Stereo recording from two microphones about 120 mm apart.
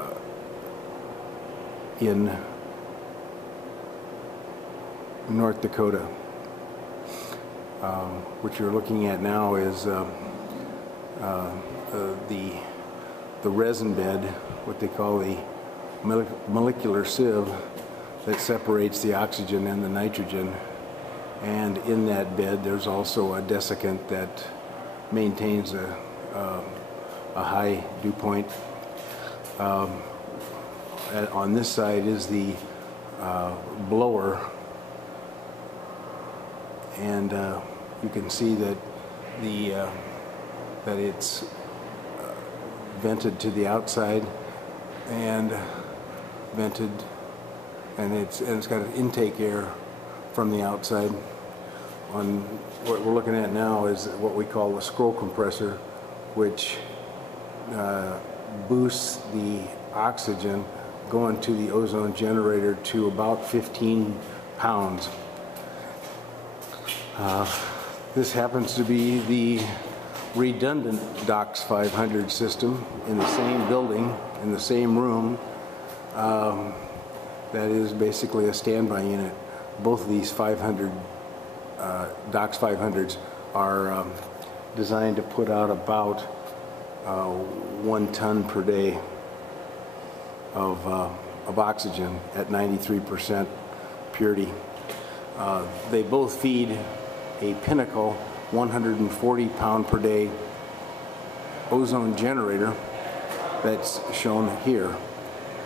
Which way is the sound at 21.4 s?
25° right (ahead or behind).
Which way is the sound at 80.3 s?
25° right (ahead or behind).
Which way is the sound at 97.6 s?
25° right (ahead or behind).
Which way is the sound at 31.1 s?
25° right (ahead or behind).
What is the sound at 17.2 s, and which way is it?
Speech, 25° right (ahead or behind).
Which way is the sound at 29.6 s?
25° right (ahead or behind).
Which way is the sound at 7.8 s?
25° right (ahead or behind).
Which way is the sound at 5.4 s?
30° right (ahead or behind).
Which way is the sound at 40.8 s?
35° right (ahead or behind).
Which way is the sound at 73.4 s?
30° right (ahead or behind).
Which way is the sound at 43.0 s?
40° right (ahead or behind).